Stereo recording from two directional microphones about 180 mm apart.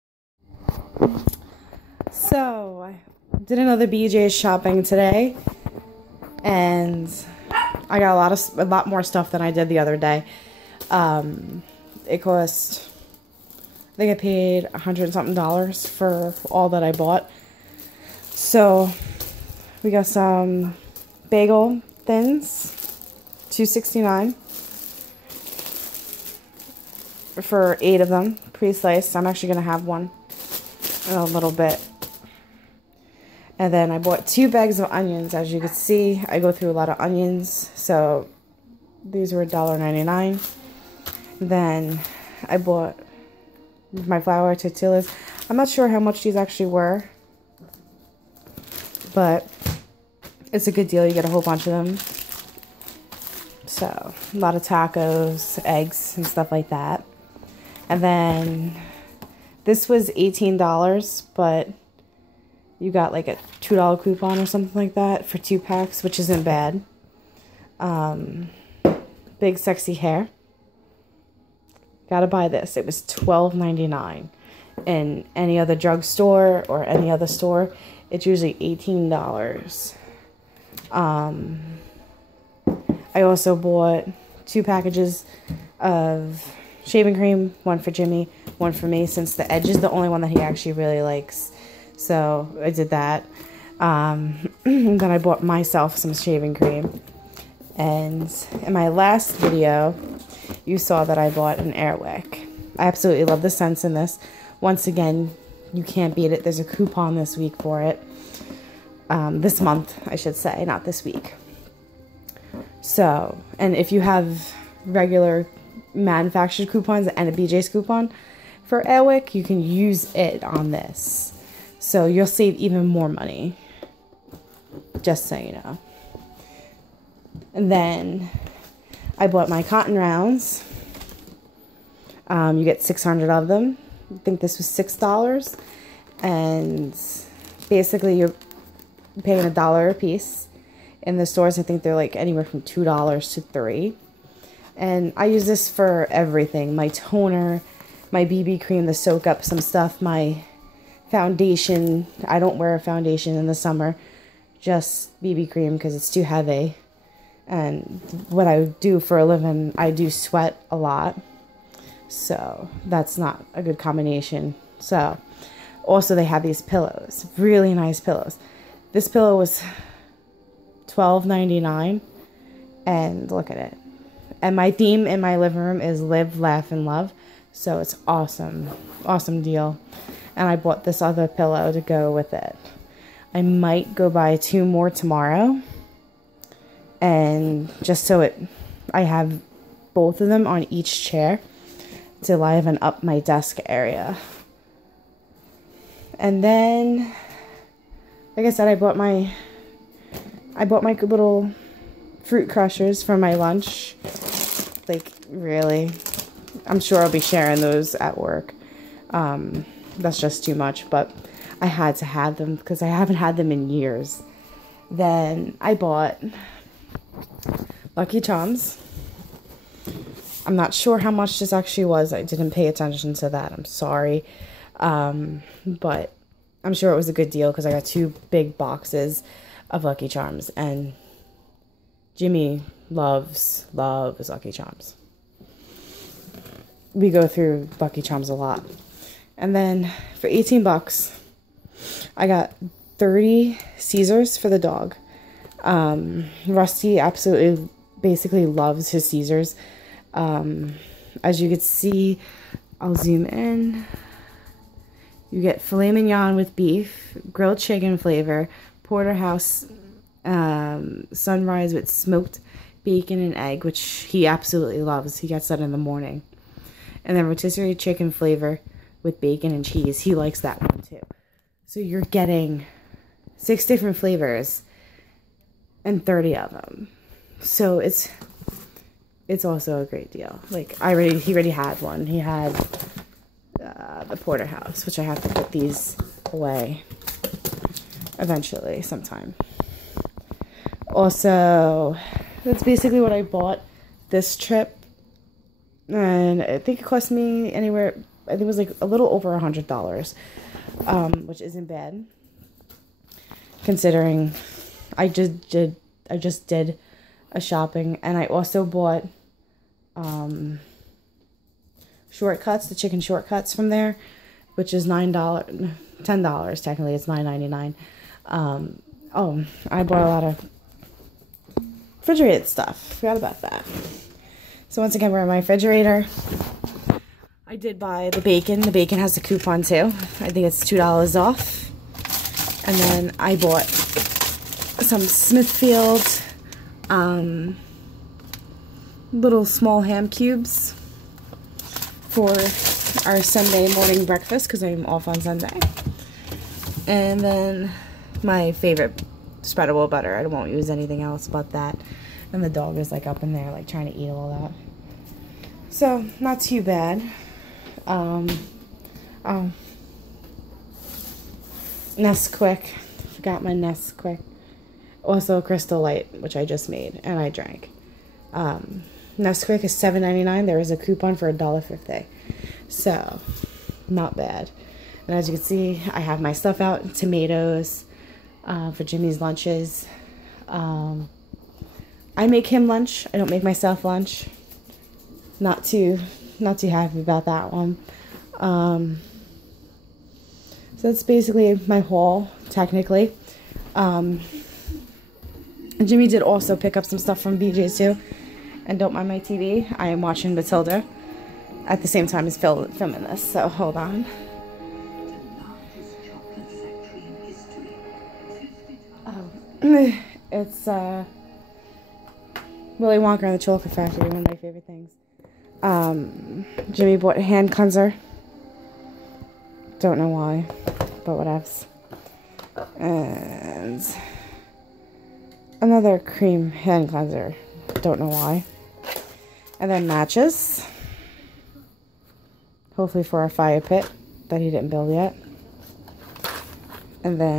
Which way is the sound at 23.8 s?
10° right (ahead or behind).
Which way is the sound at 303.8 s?
30° right (ahead or behind).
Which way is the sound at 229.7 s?
35° right (ahead or behind).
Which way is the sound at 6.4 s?
Centre (ahead or behind).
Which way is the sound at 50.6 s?
5° left (ahead or behind).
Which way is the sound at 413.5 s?
45° right (ahead or behind).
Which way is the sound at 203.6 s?
Centre (ahead or behind).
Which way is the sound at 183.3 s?
5° left (ahead or behind).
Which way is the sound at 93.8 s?
5° right (ahead or behind).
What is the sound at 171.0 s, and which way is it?
Speech, 5° left (ahead or behind).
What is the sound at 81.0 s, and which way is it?
Speech, 5° right (ahead or behind).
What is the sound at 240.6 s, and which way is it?
Speech, 25° right (ahead or behind).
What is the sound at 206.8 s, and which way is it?
Speech, 20° right (ahead or behind).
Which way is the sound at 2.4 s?
20° right (ahead or behind).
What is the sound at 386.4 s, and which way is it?
A woman's voice, 45° right (ahead or behind).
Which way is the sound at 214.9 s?
20° right (ahead or behind).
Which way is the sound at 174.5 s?
5° left (ahead or behind).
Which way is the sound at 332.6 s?
10° right (ahead or behind).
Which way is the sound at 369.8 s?
60° right (ahead or behind).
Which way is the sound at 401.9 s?
15° right (ahead or behind).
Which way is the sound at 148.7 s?
15° right (ahead or behind).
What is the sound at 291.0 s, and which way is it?
Speech, 5° right (ahead or behind).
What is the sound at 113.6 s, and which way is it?
Speech, 20° right (ahead or behind).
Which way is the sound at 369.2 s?
15° right (ahead or behind).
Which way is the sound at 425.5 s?
25° right (ahead or behind).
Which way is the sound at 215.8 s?
10° left (ahead or behind).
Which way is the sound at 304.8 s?
35° right (ahead or behind).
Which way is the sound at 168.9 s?
10° left (ahead or behind).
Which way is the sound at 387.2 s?
20° right (ahead or behind).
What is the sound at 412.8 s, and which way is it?
Speech, 10° right (ahead or behind).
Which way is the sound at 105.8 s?
20° right (ahead or behind).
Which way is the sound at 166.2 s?
5° left (ahead or behind).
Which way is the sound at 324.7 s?
35° right (ahead or behind).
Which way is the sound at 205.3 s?
15° right (ahead or behind).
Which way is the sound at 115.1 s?
25° right (ahead or behind).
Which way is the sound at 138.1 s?
15° right (ahead or behind).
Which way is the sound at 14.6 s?
30° right (ahead or behind).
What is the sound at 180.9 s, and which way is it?
Speech, 20° right (ahead or behind).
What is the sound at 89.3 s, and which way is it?
Speech, 20° right (ahead or behind).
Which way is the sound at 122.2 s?
25° right (ahead or behind).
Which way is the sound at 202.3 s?
20° right (ahead or behind).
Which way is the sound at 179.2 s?
5° left (ahead or behind).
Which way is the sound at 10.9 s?
30° right (ahead or behind).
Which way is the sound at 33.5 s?
15° right (ahead or behind).